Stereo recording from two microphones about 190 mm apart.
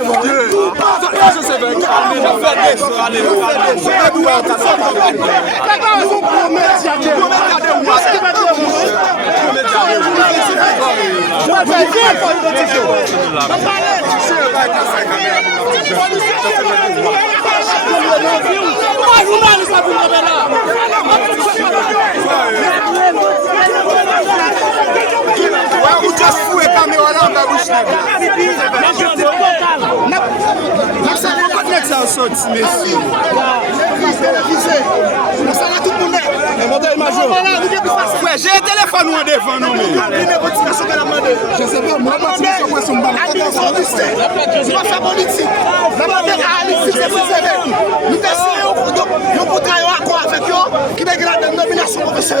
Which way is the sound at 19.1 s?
35° right (ahead or behind).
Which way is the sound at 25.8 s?
20° right (ahead or behind).